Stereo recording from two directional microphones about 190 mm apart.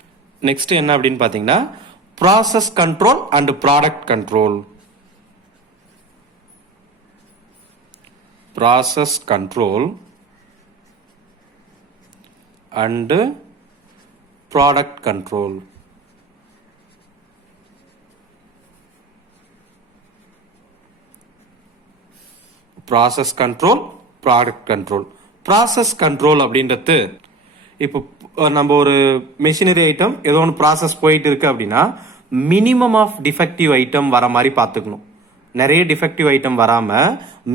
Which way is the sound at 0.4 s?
25° right (ahead or behind).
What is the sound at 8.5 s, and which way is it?
Speech, 25° right (ahead or behind).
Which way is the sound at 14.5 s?
20° right (ahead or behind).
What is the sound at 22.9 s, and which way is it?
A man's voice, 20° right (ahead or behind).